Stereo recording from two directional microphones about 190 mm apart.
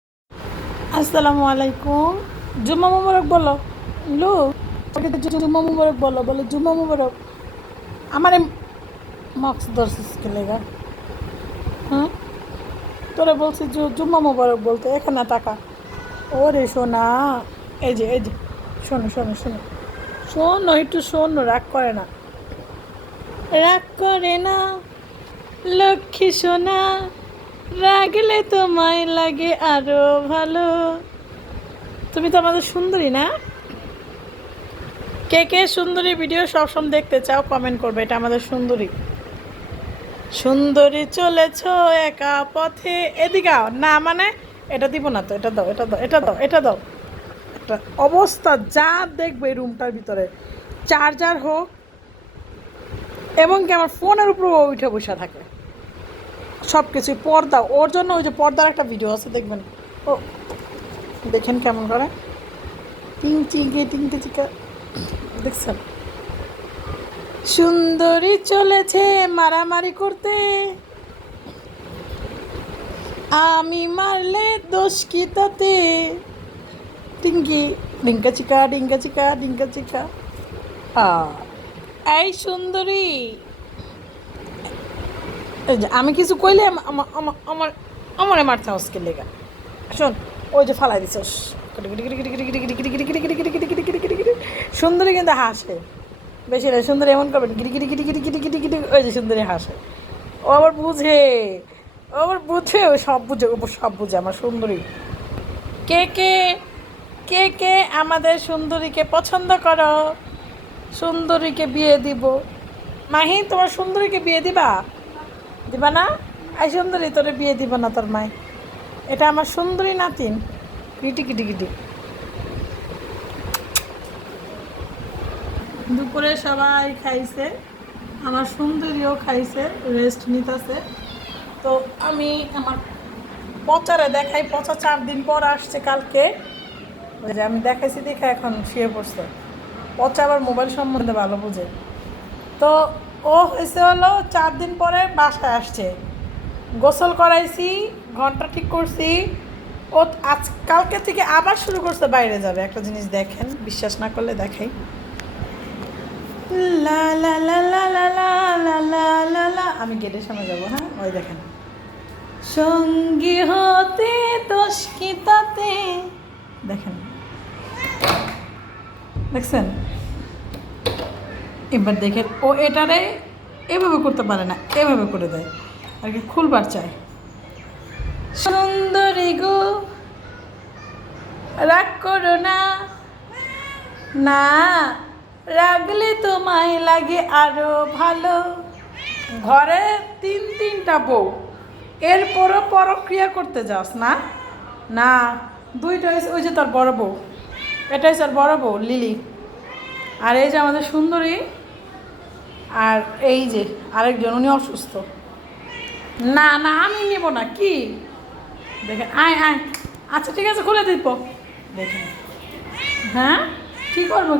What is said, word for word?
আসসালামু আলাইকুম। জুম্মা মুবারক বলো লু, জুম্মা মুবারক বলো, বলো জুম্মা মুবারক। আমার মক্স দর্শিস কে লেগা, হ্যাঁ তোরা বলছি জুম্মা মুবারক বলতে, এখানে টাকা। ওরে শোনা, এই যে এই যে শোনো শোনো শোনো শোনো একটু শোনো, রাগ করে না, রাগ করে না লক্ষ্মী সোনা, রাগলে তোমায় লাগে আরো ভালো। তুমি তো আমাদের সুন্দরী না? কে কে সুন্দরী ভিডিও সবসময় দেখতে চাও কমেন্ট করবে। এটা আমাদের সুন্দরী। সুন্দরী চলেছ একা পথে, এদিকে না মানে এটা দিব না তো, এটা দাও এটা দাও এটা দাও এটা দাও। একটা অবস্থা যা দেখবে এই রুমটার ভিতরে, চার্জার হোক এবং কি আমার ফোনের উপর উঠে বসে থাকে সব কিছুই। পর্দা ওর জন্য, ওই যে পর্দার একটা ভিডিও আছে দেখবেন, ও দেখেন কেমন করে টিং চিকে টিং চিকা, দেখছেন? সুন্দরী চলেছে মারামারি করতে, আমি মারলে দোষ কি তাতে, টিঙ্কি ডিঙ্কা চিকা ডিঙ্কা চিকা ডিঙ্কা চিকা। এই সুন্দরী, আমি কিছু কইলে আমার আমারে মারতে হসকে লেগা। শোন ওই যে ফালাই দিছ সুন্দরী, কিন্তু হাসে বেশি না। সুন্দরী এমন করবেন গিরি গিরি গিরি গিরি গিরি গিরি গিরি, ওই যে সুন্দরী হাসে। ও আবার বুঝে, ও আবার বুঝে, ও সব বুঝে, ও সব বুঝে আমার সুন্দরী। কে কে কে কে আমাদের সুন্দরীকে পছন্দ করো? সুন্দরীকে বিয়ে দিব। মাহি তোমার সুন্দরীকে বিয়ে দিবা? দিবা না? এই সুন্দরী তোরে বিয়ে দিব না তোর মায়। এটা আমার সুন্দরী নাতিন, কিটি কিটি কিটি। দুপুরে সবাই খাইছে, আমার সুন্দরীও খাইছে, রেস্ট নিতেছে। তো আমি আমার পচারে দেখাই, পচা চার দিন পর আসছে কালকে, ওই যে আমি দেখাইছি দেখে এখন শুয়ে পড়ছে। পচা আবার মোবাইল সম্বন্ধে ভালো বুঝে। তো ও হয়েছে হলো চার দিন পরে বাসায় আসছে, গোসল করাইছি, ঘন্টা ঠিক করছি। ও আজ কালকে থেকে আবার শুরু করছে বাইরে যাবে। একটা জিনিস দেখেন, বিশ্বাস না করলে দেখাই। লা লা লা লা লা লা লা লা লা, আমি গেটের সামনে যাবো। হ্যাঁ ওই দেখেন, সঙ্গী হতে দোষ কি তাতে, দেখেন দেখছেন? এবার দেখেন ও এটারে এভাবে করতে পারে না, এভাবে করে দেয় আর কি, খুলবার চায়। সুন্দরী গো রাগ করো না, না রাগলে তোমায় লাগে আরো ভালো। ঘরে তিন তিনটা বউ, এরপরও পরক্রিয়া করতে যাস না? না, দুইটা হয়েছে, ওই যে তোর বড় বউ, এটা হচ্ছে আর বড় বউ লিলি, আর এই যে আমাদের সুন্দরী, আর এই যে আরেকজন উনি অসুস্থ। না না আমি নেব না। কি দেখেন, আয় আয়, আচ্ছা ঠিক আছে খুলে দিব, দেখেন। হ্যাঁ কী করবো?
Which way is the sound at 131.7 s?
30° right (ahead or behind).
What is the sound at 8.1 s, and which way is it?
Speech, 20° left (ahead or behind).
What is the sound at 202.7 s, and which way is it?
A woman's voice, 5° right (ahead or behind).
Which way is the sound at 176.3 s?
5° left (ahead or behind).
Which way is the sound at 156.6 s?
Centre (ahead or behind).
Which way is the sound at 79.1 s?
15° left (ahead or behind).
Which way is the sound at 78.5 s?
15° left (ahead or behind).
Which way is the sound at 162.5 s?
5° left (ahead or behind).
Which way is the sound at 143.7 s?
10° left (ahead or behind).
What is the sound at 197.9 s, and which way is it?
A woman's voice, 5° right (ahead or behind).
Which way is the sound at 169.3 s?
5° left (ahead or behind).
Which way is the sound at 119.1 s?
15° left (ahead or behind).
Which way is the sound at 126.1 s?
15° right (ahead or behind).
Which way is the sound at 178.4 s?
5° left (ahead or behind).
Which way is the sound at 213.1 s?
15° left (ahead or behind).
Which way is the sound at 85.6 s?
20° left (ahead or behind).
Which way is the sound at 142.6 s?
15° left (ahead or behind).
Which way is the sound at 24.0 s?
25° left (ahead or behind).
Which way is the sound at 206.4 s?
Centre (ahead or behind).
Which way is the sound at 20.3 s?
25° left (ahead or behind).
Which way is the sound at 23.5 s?
20° left (ahead or behind).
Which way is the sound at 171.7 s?
5° left (ahead or behind).